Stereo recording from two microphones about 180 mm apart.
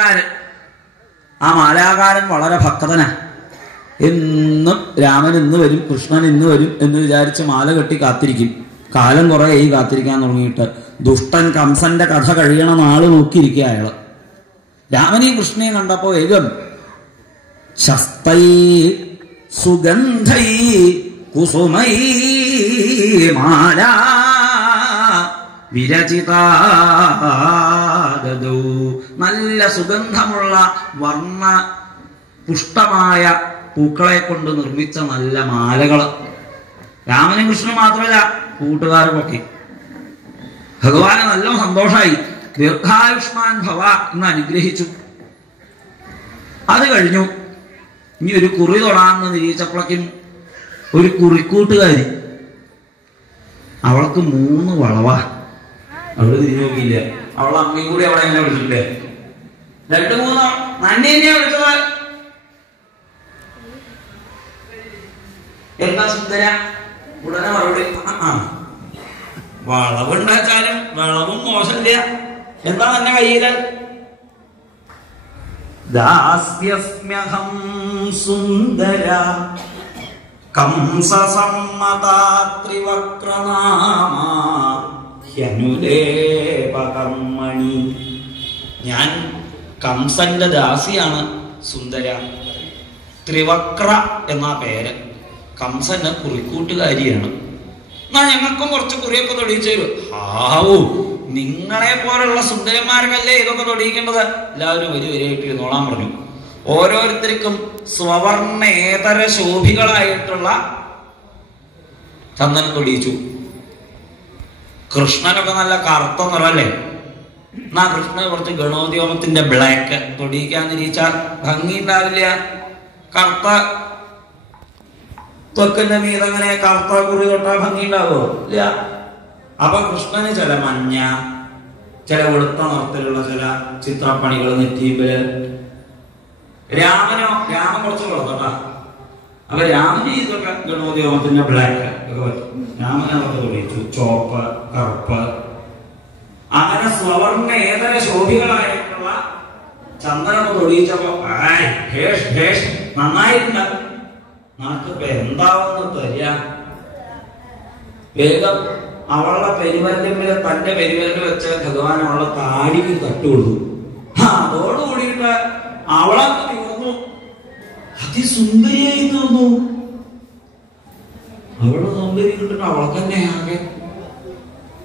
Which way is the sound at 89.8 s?
30° left (ahead or behind).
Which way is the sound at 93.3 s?
30° left (ahead or behind).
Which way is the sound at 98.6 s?
30° left (ahead or behind).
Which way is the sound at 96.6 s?
30° left (ahead or behind).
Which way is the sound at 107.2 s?
10° left (ahead or behind).